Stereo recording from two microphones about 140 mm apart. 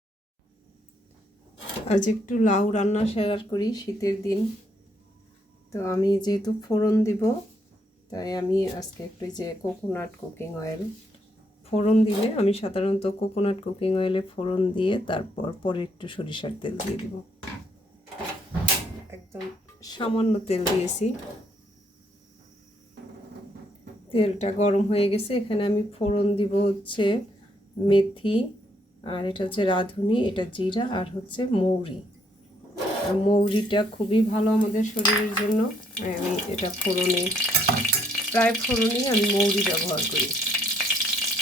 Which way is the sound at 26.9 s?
35° left (ahead or behind).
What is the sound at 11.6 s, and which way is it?
Speech, 50° left (ahead or behind).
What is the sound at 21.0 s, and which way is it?
Speech, 55° left (ahead or behind).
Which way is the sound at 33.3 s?
40° left (ahead or behind).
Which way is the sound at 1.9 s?
65° left (ahead or behind).